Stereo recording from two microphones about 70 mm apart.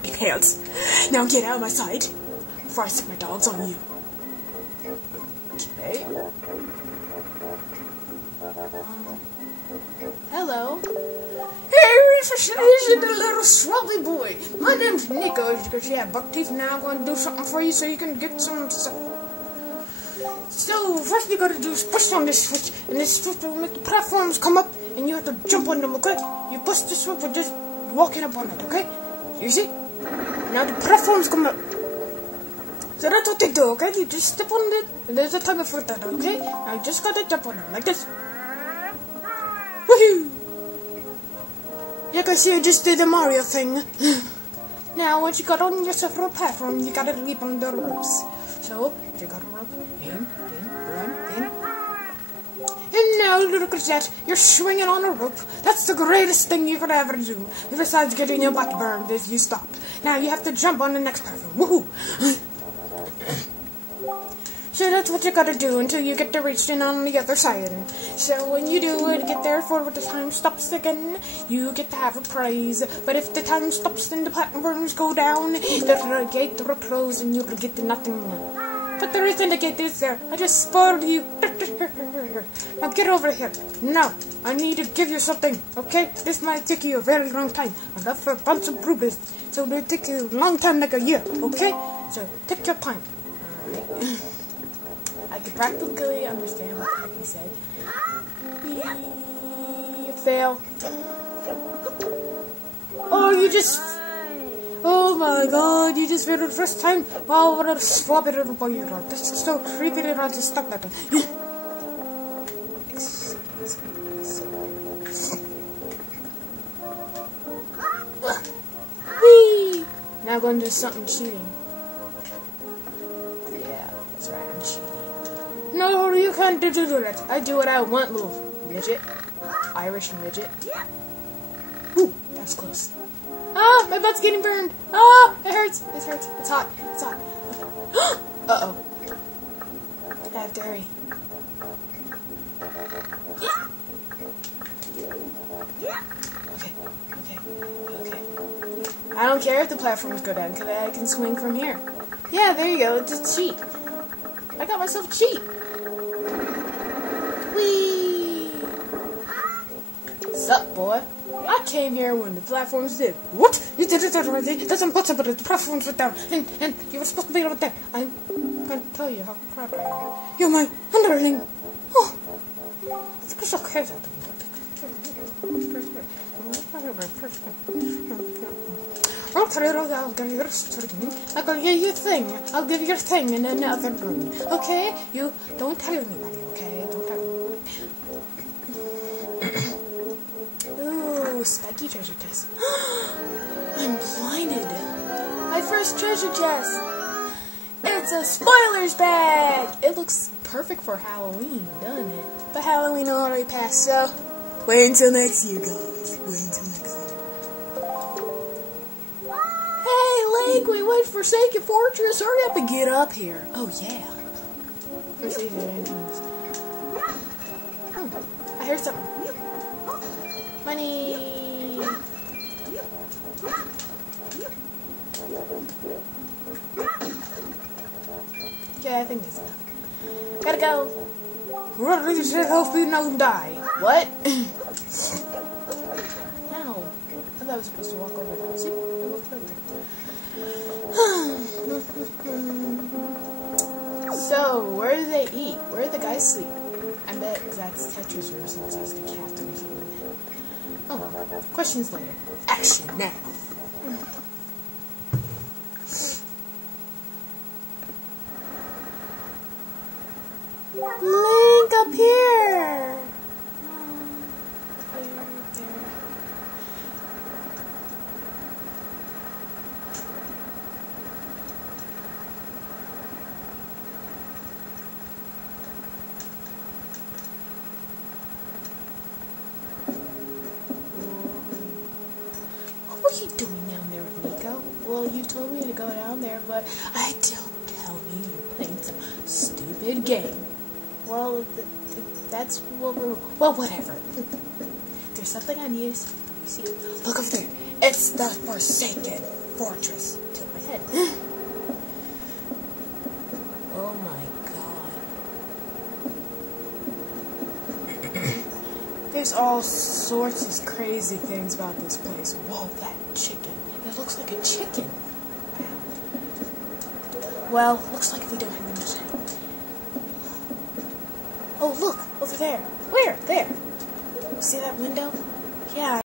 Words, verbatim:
Pants. Now get out of my sight before I stick my dogs on you. Okay. Um, hello. Hey, refreshing the little swelly boy. My name's Nico. Because you have buck teeth, now I'm going to do something for you so you can get some stuff. So, first you gotta do is push on this switch, and this switch will make the platforms come up, and you have to jump on them, okay? You push the switch with just walking up on it, okay? You see? Now the platforms come up. So that's what they do, okay? You just step on it, and there's a timer for that, okay? Now you just gotta jump on them, like this. Woohoo! You can see I just did the Mario thing. Now, once you got on your separate platform, you gotta leap on the ropes. So, you gotta rope in, in, run, in. And now, look at that, you're swinging on a rope. That's the greatest thing you could ever do. Besides getting your butt burned if you stop. Now, you have to jump on the next platform. Woohoo! So that's what you gotta do until you get to reaching on the other side. So when you do it, get there for when the time stops again, you get to have a prize. But if the time stops and the platforms go down, the gate will close and you'll get nothing. But there isn't a gate, is there? I just spoiled you. Now get over here. Now, I need to give you something, okay? This might take you a very long time. I left for a bunch of rubies, so it'll take you a long time, like a year, okay? So take your time. Alright. I can practically understand what he said. You fail. Oh, you just... Oh my god, you just failed the first time. Wow, what a sloppy little boy you are. That's so creepy that I just stuck that. Excuse me. Whee! Now I'm going to do something cheating. Yeah, that's right, I'm cheating. No, you can't do that. I do what I want, move. Midget. Irish midget. Ooh, that's close. Ah, my butt's getting burned. Ah, it hurts. It hurts. It's hot. It's hot. Uh-oh. I have to hurry. Okay. Okay. Okay. I don't care if the platforms go down, because I can swing from here. Yeah, there you go. It's a cheat. I got myself a cheat. Whee! Sup, boy? I came here when the platforms did. What? You did it already? That's impossible. The platforms were down, and and you were supposed to be over there. I can't tell you how proud I am. You're my underling. Oh, it's so crazy. Okay, I'll give you your string. I'll give you your thing. I'll give you your thing in another room. Okay? You don't tell anybody, okay? Don't tell anybody. Ooh, spiky treasure chest. I'm blinded. My first treasure chest. It's a spoilers bag. It looks perfect for Halloween, doesn't it? But Halloween already passed, so wait until next year, guys. Wait until next year. Hey, Link, we went for Forsaken Fortress. Hurry up and get up here. Oh, yeah. Oh, I heard something. Money. Okay, I think that's enough. Gotta go. Hopefully you don't die. What? No. I thought I was supposed to walk over there. See? It walked over there. So, where do they eat? Where do the guys sleep? I bet that's Tetris room since he's the captain or something. Oh well. Questions later. Action now. Link up here! What are you doing down there with Nico? Well, you told me to go down there, but I don't tell me you're playing some stupid game. Well, th th that's what we're... Well, whatever. There's something I need to see. Look over there. It's the Forsaken Fortress. Tilt my head. Oh my god. There's all sorts of crazy things about this place. Whoa, that chicken. It looks like a chicken. Well, looks like we don't have much time. Oh, look! Over there! Where? There! See that window? Yeah.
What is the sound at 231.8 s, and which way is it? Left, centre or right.
Speech, left.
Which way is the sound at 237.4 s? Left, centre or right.
Left.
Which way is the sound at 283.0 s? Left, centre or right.
Left.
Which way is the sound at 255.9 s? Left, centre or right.
Left.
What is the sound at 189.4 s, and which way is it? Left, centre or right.
Music, left.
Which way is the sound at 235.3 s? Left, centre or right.
Right.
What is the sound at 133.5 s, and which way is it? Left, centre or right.
Speech, left.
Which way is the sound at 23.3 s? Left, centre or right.
Left.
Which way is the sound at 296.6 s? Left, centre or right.
Left.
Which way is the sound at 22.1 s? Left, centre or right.
Left.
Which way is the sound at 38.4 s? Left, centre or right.
Right.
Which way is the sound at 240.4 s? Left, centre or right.
Left.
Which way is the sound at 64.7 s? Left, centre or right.
Left.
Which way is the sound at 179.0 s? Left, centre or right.
Left.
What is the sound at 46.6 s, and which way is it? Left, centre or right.
A woman's voice, left.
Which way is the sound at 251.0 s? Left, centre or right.
Centre.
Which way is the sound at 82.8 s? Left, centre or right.
Left.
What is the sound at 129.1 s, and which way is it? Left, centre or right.
Music, right.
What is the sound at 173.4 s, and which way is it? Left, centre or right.
Speech, left.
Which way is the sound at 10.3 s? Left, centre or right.
Left.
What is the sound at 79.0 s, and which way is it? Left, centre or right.
Speech, left.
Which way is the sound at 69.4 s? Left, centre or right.
Left.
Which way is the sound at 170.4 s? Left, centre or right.
Left.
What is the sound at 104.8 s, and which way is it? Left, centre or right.
A woman's voice, left.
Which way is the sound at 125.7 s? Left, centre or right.
Left.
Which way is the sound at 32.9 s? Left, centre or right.
Left.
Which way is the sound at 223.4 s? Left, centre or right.
Right.